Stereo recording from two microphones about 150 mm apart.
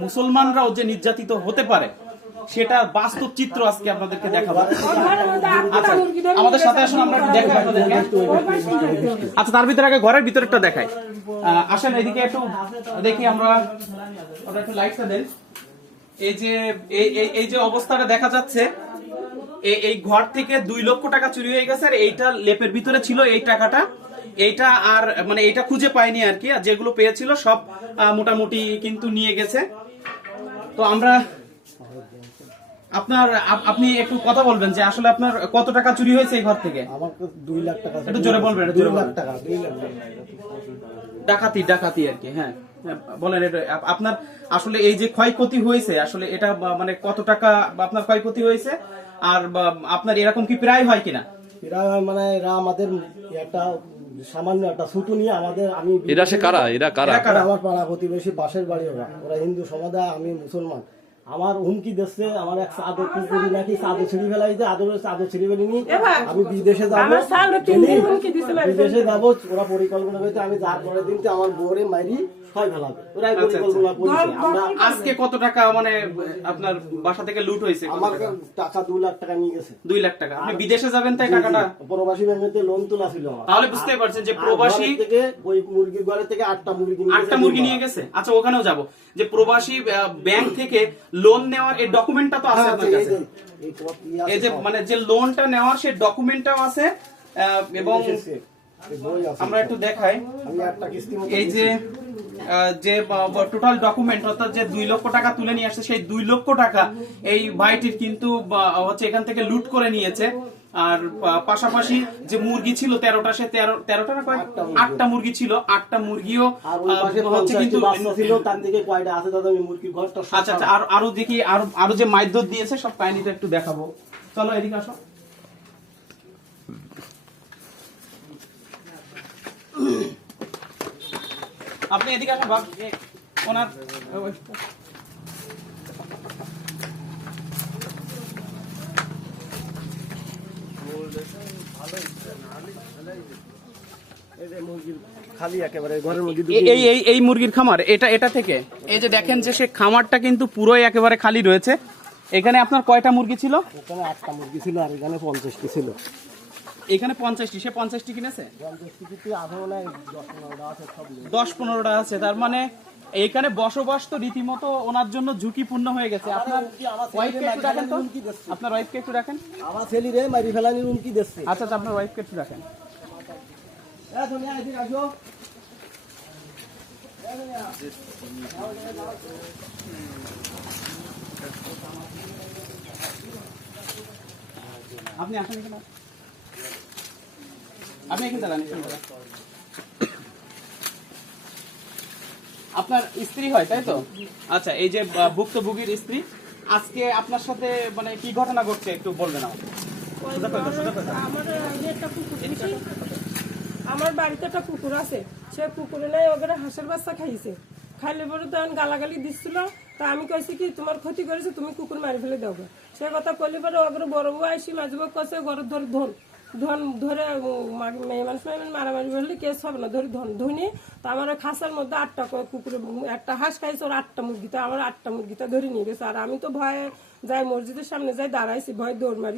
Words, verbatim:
মুসলমানরাও যে নির্যাতিত হতে পারে সেটা বাস্তব চিত্র আজকে আপনাদেরকে দেখাবো। আচ্ছা আমাদের সাথে আসুন, আমরা দেখাই আপনাদেরকে। আচ্ছা তার ভিতরে আগে ঘরের ভিতরেরটা দেখাই, আসেন এদিকে একটু দেখি আমরা, একটু লাইটটা দেন। এই যে এই যে অবস্থাটা দেখা যাচ্ছে, এই ঘর থেকে দুই লক্ষ টাকা চুরি হয়ে গেছে, আর এইটা লেপের ভিতরে ছিল এই টাকাটা, এইটা আর মানে এইটা খুঁজে পায়নি আর কি, আর যেগুলো পেয়েছিল সব মোটামুটি কিন্তু নিয়ে গেছে। তো আমরা আপনার আপনি একটু কথা বলবেন যে আসলে আপনার কত টাকা চুরি হয়েছে এই ঘর থেকে? আমার দুই লাখ টাকা। একটু জোরে বলবেন। দুই লাখ টাকা। দুই লাখ ডাকাতি ডাকাতি আর কি। হ্যাঁ বলেন আপনার আসলে এই যে ক্ষয়ক্ষতি হয়েছে আসলে এটা মানে কত টাকা আপনার ক্ষয়ক্ষতি হয়েছে, আর আপনার এরকম কি প্রায় হয় কিনা? এরা মানে এরা আমাদের একটা সামান্য একটা ছুতু নিয়ে আমাদের, আমি এরা সে কারা এরা কারা আমার পাড়া প্রতিবেশী পাশের বাড়ি, ওরা ওরা হিন্দু সম্প্রদায়, আমি মুসলমান। আমার হুমকি দিচ্ছে, আমার এক চাদর কুকুরি নাকি চাদর ছিঁড়ি ফেলাই, আদরের চাদর ছিঁড়ি ফেলিনি, আমি বিদেশে যাবো বিদেশে যাবো ওরা পরিকল্পনা করেছে, আমি যার পরের দিন আমার বউরে মারি ছয় ফেলাবে, ওরাই পরিকল্পনা করেছে। আজকে কত টাকা মানে আপনার বাসা থেকে লুট হয়েছে? আমার টাকা দুই লাখ টাকা নিয়ে গেছে। দুই লাখ টাকা আপনি বিদেশে যাবেন তাই টাকাটা? প্রবাসী ব্যাংকে লোন তোলা ছিল। তাহলে বুঝতে পারছেন যে প্রবাসী থেকে ওই মুরগির ঘরে থেকে আটটা মুরগি আটটা মুরগি নিয়ে গেছে। আচ্ছা ওখানেও যাবো, যে প্রবাসী ব্যাংক থেকে লোন নেওয়ার এই ডকুমেন্টটা তো আছে আপনার কাছে, এই যে মানে যে লোনটা নেওয়ার সেই ডকুমেন্টটাও আছে, এবং আমরা একটু দেখাই এই যে যে টোটাল ডকুমেন্ট অর্থাৎ যে দুই লক্ষ টাকা তুলে নিয়ে আসছে, সেই দুই লক্ষ টাকা এই ভাইটির কিন্তু হচ্ছে এখান থেকে লুট করে নিয়েছে। আর পাশাপাশি যে মুরগি ছিল তেরোটা, সে তেরো তেরোটা না কয়েক আটটা মুরগি ছিল, আটটা মুরগিও হচ্ছে কিন্তু আচ্ছা আচ্ছা আর আরো দেখি আরো আরো যে মাইদত দিয়েছে সব কাহিনীটা একটু দেখাবো। চলো এদিকে আসো। আপনি এদিকে আসেন বাপ, ওনার এই মুরগির খামার এটা এটা থেকে এই যে দেখেন যে সে খামারটা কিন্তু পুরোই একেবারে খালি রয়েছে। এখানে আপনার কয়টা মুরগি ছিল? এখানে আটটা মুরগি ছিল, আর এখানে পঞ্চাশটি ছিল। এখানে পঞ্চাশটি, সে পঞ্চাশটি কিনেছে, দশ পনেরোটা আছে। তার মানে এইখানে বসবাস তো রীতিমতো ওনার জন্য ঝুঁকিপূর্ণ হয়ে গেছে। আপনার ওয়াইফকে একটু রাখেন তো, আপনার ওয়াইফকে একটু রাখেন। আমার ছেলেরে মারি ফেলানির হুমকি দিচ্ছে। আচ্ছা আচ্ছা আপনার ওয়াইফকে একটু রাখেন। আপনি আসেন এখানে, আপনি এখানে দাঁড়ান। আপনার স্ত্রী হয় তাই তো? আচ্ছা এই যে ভুক্তভোগীর স্ত্রী, আজকে আপনার সাথে মানে কি ঘটনা ঘটছে একটু বলবেন আমাকে? আমার বাড়িতে একটা কুকুর আছে, সে কুকুরে নাই ওখানে হাঁসের বাচ্চা খাইছে, খাইলে পরে তখন গালাগালি দিচ্ছিল। তা আমি কইছি কি তোমার ক্ষতি করেছে, তুমি কুকুর মারি ফেলে দাও। সে কথা কইলে পরে ওখানে বড় বউ আইসি মাঝে বউ কছে ঘরের ধরে ধন ধন ধরে মেয়ে মানুষ মারামারি বললে কেস হবে না, ধরে ধন ধনি। তো আমার খাসার মধ্যে আটটা কুকুরে একটা হাঁস খাইছে, ওর আটটা মুরগিতে আমার আটটা মুরগিটা ধরে নিয়ে গেছে। আর আমি তো ভয়ে যাই মসজিদের সামনে যাই দাঁড়াইছি, ভয় দৌড় মারি।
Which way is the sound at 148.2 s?
15° left (ahead or behind).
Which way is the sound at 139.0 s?
90° left.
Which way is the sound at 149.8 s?
Centre (ahead or behind).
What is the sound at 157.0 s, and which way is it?
Speech, 10° right (ahead or behind).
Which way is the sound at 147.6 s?
20° right (ahead or behind).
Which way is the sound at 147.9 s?
5° left (ahead or behind).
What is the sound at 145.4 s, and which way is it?
Speech, 5° right (ahead or behind).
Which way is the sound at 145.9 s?
10° left (ahead or behind).